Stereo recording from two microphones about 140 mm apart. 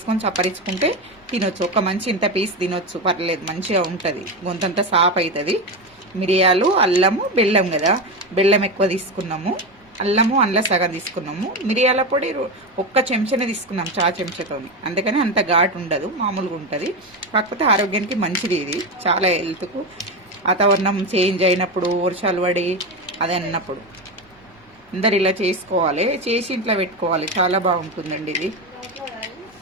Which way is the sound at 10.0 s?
50° right (ahead or behind).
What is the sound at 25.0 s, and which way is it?
A woman's voice, 45° right (ahead or behind).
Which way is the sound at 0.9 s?
45° right (ahead or behind).